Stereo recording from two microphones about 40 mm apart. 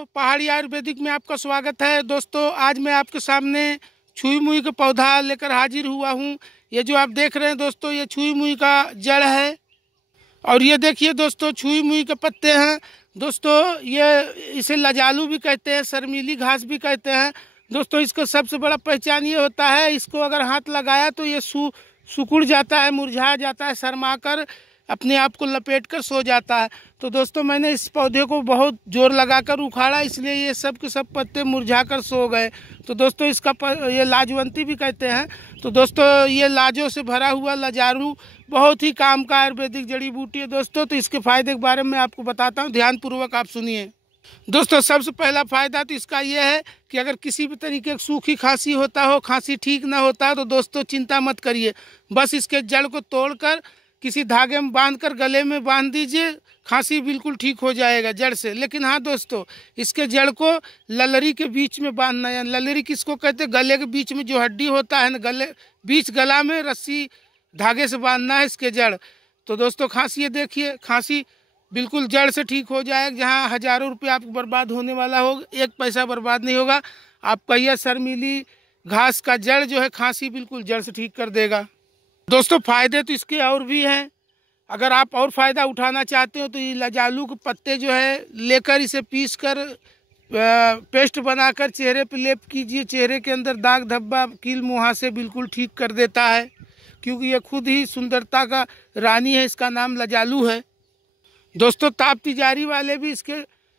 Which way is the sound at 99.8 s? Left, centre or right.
Left.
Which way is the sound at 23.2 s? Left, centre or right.
Left.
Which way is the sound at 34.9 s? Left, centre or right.
Left.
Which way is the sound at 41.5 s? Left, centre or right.
Left.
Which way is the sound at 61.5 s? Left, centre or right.
Left.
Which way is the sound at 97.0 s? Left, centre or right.
Left.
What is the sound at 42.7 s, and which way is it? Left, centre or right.
Speech, centre.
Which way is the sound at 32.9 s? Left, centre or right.
Left.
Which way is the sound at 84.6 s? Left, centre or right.
Left.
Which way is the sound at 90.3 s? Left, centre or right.
Left.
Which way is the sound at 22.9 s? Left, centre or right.
Left.